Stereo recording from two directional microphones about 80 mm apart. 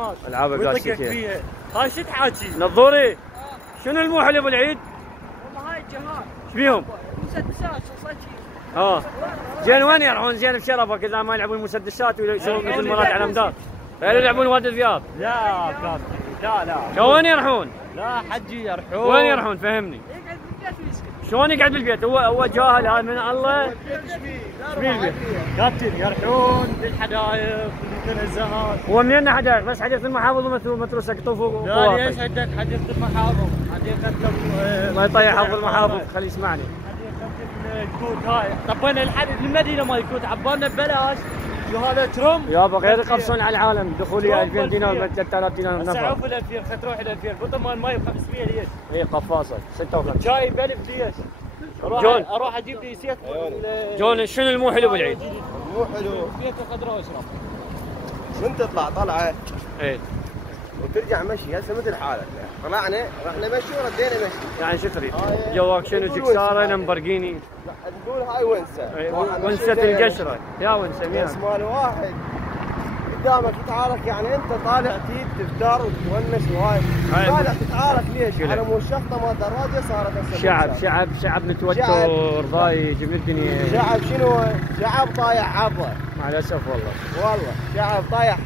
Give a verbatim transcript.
العابه قاسيه. هاي شو تحاكي؟ نظوري شنو الموحل يا ابو العيد؟ والله هاي الجمال. ايش بيهم؟ مسدسات صدقي. اه زين وين يروحون زين بشرفك اذا ما يلعبون مسدسات ويسوون مثل مرات على امداد؟ يلعبون وادي الرياض؟ لا كابتن لا لا. وين يروحون؟ لا حجي يروحون. وين يروحون فهمني؟ يقعد بالبيت ويسكت. شلون يقعد بالبيت؟ هو هو جاهل هذا من الله. ايش بيه البيت؟ كابتن يروحون بالحدائق بالمنزهات. هو منين حدائق؟ بس حديقة المحافظ ومتروسه قطوف. لا ليش عندك حديقة المحافظ؟ حديقة الله يطيح حظ المحافظ خليه يسمعني. حديقة الكوت هاي طبينا الحديقة المدينة مال الكوت عبالنا ببلاش. وهذا ترم يابا غير يقفصون على العالم دخولي ألفين دينار ثلاثة آلاف دينار نفر. هسه عوف ال ألفين خلينا تروح ال ألفين بطل مال ماي ب خمسمية ليش؟ اي قفاصه ستة وخمسين. شاي ب ألف ليش؟ جون اروح اجيب لي سيت جون. شنو المو حلو بالعيد؟ مو حلو سيت خضراء واشرب. من تطلع طلعه اي وترجع مشي هسه مثل حالك. طلعنا رحنا مشي وردينا مشي. يعني شو تريد؟ جواك شنو جكساره لامبورجيني؟ نقول هاي ونسه. ونسه القشره يا ونسه مين؟ بس مال واحد قدامك يتعارك يعني انت طالع تجيب تفتر وتونس وهاي طالع تتعارك ليش؟ على مو الشفطه مال دراجه صارت هسه شعب شعب شعب متوتر ضايج من الدنيا. شعب شنو؟ شعب طايح عبره مع الاسف والله والله شعب طايح.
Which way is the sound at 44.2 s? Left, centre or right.
Left.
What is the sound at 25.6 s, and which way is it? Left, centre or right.
Speech, left.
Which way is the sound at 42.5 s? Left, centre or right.
Left.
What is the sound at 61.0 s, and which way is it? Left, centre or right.
Speech, left.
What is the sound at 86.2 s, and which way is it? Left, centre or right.
Speech, left.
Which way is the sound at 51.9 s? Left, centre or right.
Left.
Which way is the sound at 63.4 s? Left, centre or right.
Left.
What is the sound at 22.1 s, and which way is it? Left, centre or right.
Speech, left.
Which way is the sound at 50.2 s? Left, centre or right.
Left.